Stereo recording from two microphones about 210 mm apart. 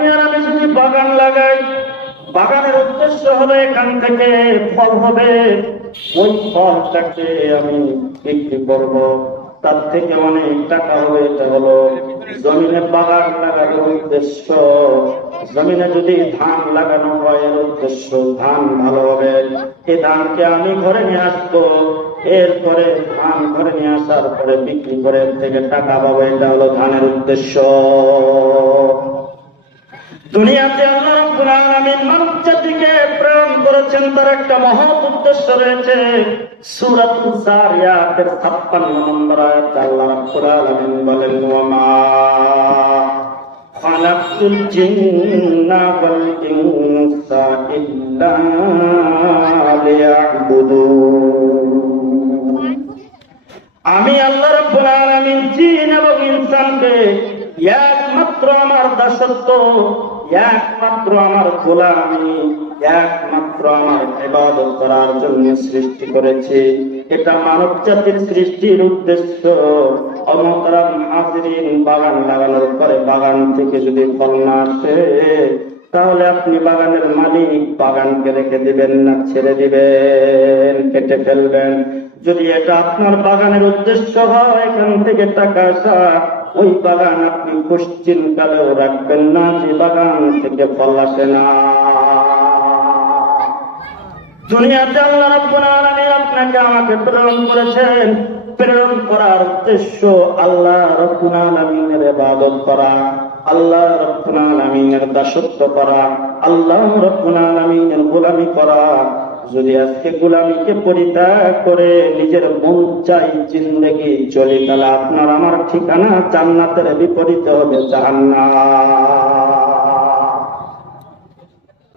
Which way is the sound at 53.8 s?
45° right (ahead or behind).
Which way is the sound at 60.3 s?
45° right (ahead or behind).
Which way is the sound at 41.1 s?
45° right (ahead or behind).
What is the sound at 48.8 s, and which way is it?
Mantra, 45° right (ahead or behind).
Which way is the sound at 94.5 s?
45° right (ahead or behind).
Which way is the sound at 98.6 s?
45° right (ahead or behind).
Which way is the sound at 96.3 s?
45° right (ahead or behind).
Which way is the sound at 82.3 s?
45° right (ahead or behind).